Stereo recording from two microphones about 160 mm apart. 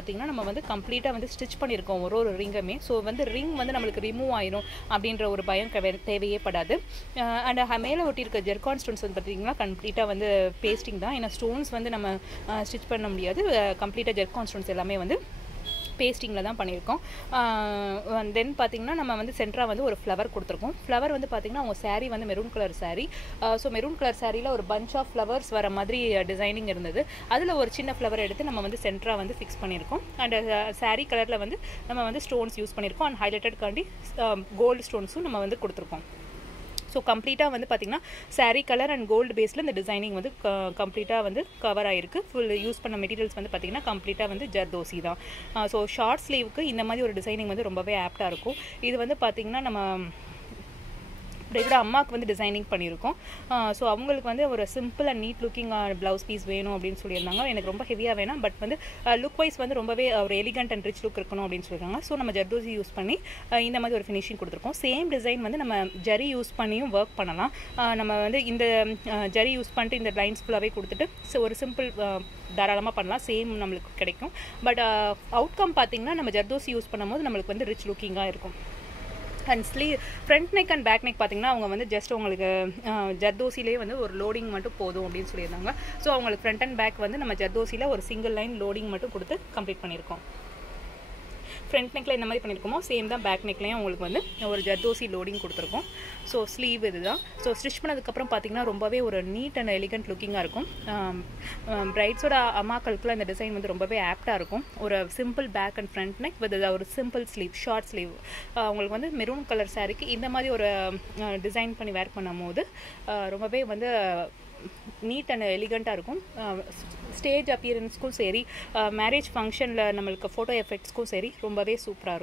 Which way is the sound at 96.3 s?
10° right (ahead or behind).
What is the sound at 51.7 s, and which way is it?
Speech, 10° right (ahead or behind).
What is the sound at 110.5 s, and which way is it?
Speech, 5° right (ahead or behind).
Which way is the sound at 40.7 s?
5° right (ahead or behind).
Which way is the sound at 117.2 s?
70° right (ahead or behind).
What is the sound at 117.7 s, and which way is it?
Speech, 10° right (ahead or behind).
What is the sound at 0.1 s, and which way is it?
Speech, 5° right (ahead or behind).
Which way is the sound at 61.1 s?
5° right (ahead or behind).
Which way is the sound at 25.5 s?
Centre (ahead or behind).